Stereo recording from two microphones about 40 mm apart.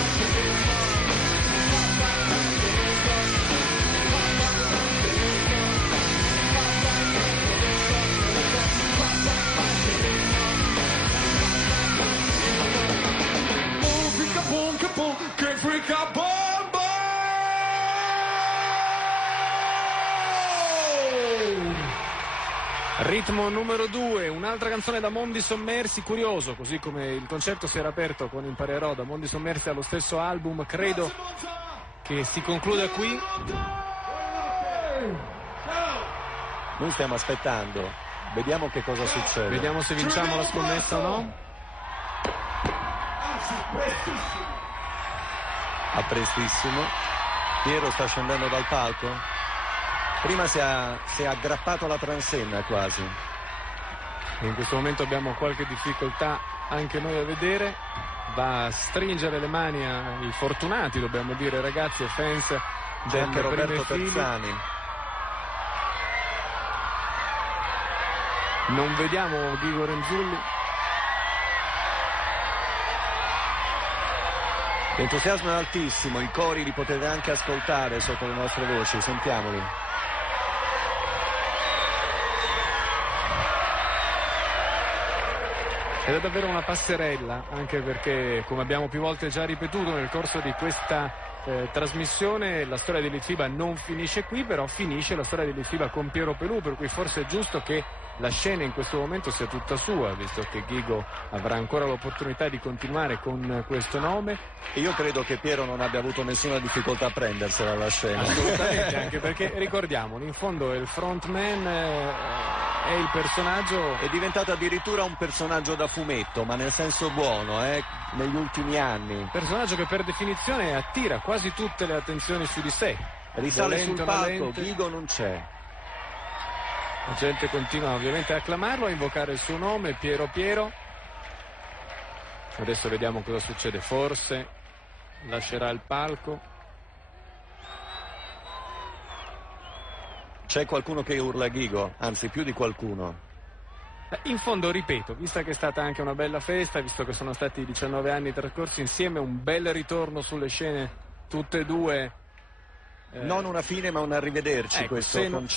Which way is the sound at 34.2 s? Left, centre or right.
Right.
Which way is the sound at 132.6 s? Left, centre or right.
Right.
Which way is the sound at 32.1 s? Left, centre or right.
Right.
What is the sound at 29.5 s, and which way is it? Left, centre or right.
Speech, right.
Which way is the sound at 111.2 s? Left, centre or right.
Right.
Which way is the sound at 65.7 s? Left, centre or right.
Right.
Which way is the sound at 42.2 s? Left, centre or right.
Right.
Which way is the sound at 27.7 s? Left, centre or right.
Right.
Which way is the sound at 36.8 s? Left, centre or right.
Right.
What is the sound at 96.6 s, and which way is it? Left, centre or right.
Speech, right.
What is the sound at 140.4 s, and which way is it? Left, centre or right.
Speech, right.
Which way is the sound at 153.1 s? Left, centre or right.
Right.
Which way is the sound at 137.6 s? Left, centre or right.
Right.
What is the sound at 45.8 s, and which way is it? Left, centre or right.
Speech, right.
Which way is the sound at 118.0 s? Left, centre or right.
Right.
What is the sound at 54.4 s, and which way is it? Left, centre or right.
Speech, right.